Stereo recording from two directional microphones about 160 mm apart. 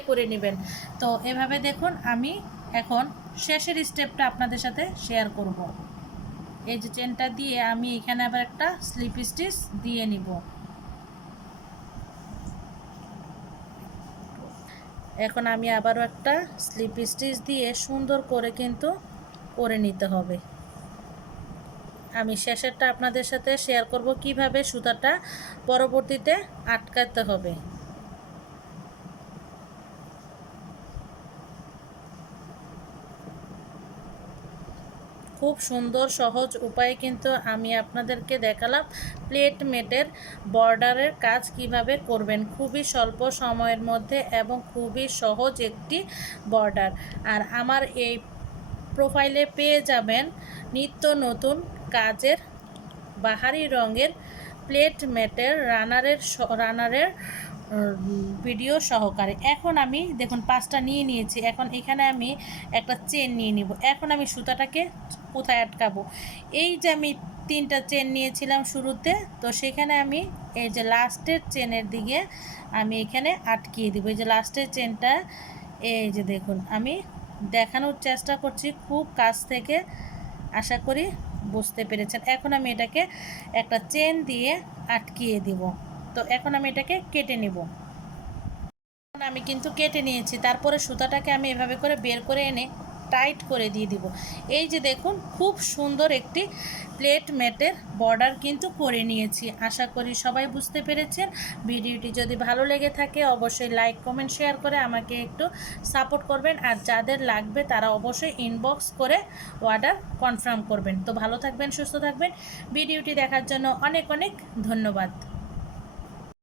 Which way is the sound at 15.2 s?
75° right (ahead or behind).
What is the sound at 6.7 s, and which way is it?
Speech, 90° right.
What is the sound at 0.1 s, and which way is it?
A woman's voice, 75° right (ahead or behind).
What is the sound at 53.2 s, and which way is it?
Speech, 85° right.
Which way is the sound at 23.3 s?
90° right.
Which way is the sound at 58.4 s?
60° right (ahead or behind).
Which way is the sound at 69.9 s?
60° right (ahead or behind).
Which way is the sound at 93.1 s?
60° right (ahead or behind).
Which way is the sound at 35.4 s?
85° right.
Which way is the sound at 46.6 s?
90° right.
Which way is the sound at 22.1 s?
90° right.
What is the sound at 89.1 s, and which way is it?
Speech, 60° right (ahead or behind).